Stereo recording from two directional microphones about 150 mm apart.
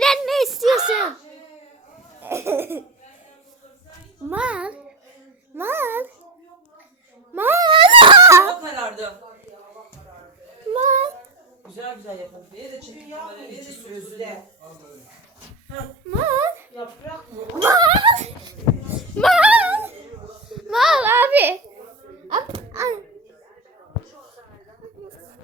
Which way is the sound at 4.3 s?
10° right (ahead or behind).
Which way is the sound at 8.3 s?
15° right (ahead or behind).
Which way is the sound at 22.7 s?
20° right (ahead or behind).